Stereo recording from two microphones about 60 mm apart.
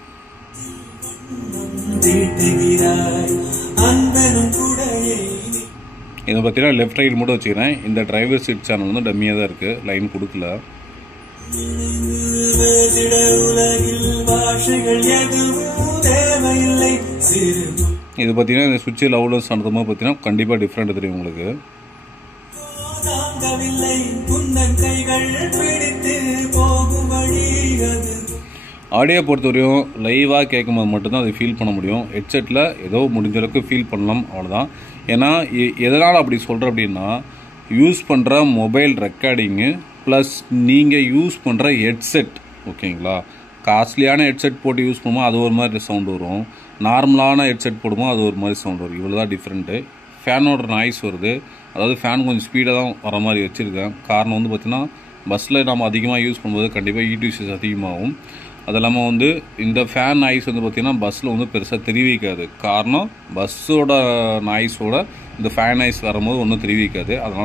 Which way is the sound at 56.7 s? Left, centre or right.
Centre.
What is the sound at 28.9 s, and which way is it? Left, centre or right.
Speech, right.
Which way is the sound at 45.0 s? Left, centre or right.
Right.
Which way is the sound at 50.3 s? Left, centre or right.
Right.